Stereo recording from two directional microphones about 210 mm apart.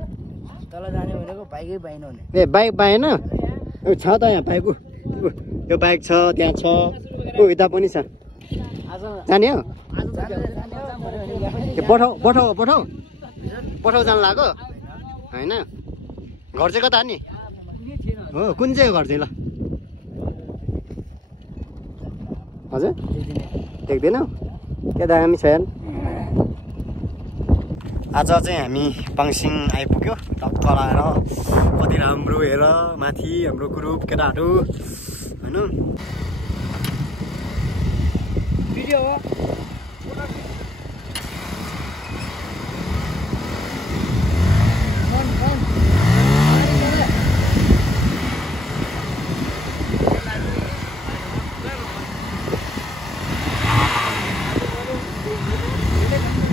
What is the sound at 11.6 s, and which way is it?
Speech, 10° right (ahead or behind).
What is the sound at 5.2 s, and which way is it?
Speech, 15° right (ahead or behind).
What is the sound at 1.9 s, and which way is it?
Speech, 10° right (ahead or behind).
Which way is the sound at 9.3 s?
10° right (ahead or behind).